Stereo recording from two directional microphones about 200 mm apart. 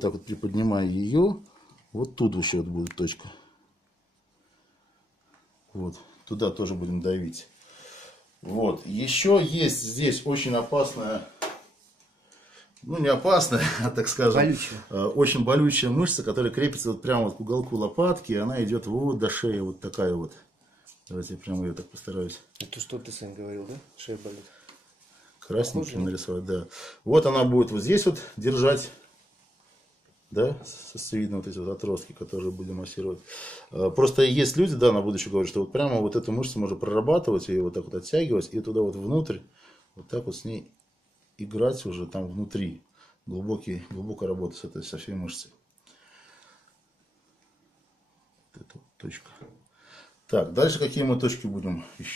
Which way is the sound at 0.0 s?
20° left (ahead or behind).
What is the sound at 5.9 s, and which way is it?
Speech, 20° left (ahead or behind).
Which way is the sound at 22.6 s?
30° right (ahead or behind).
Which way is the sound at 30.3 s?
15° left (ahead or behind).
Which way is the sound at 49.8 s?
Centre (ahead or behind).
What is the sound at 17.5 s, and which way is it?
Speech, 10° right (ahead or behind).